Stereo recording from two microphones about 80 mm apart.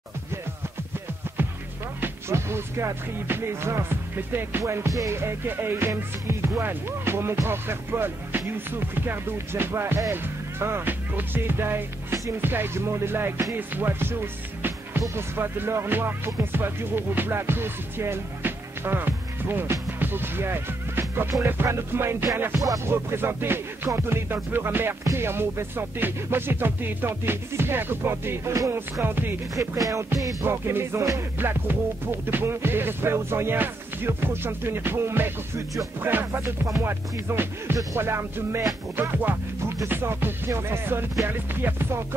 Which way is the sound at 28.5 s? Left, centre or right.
Right.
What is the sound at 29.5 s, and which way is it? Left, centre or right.
Music, right.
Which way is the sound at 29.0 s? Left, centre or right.
Right.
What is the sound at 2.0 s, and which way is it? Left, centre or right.
Speech, right.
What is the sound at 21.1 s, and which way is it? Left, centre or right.
Music, right.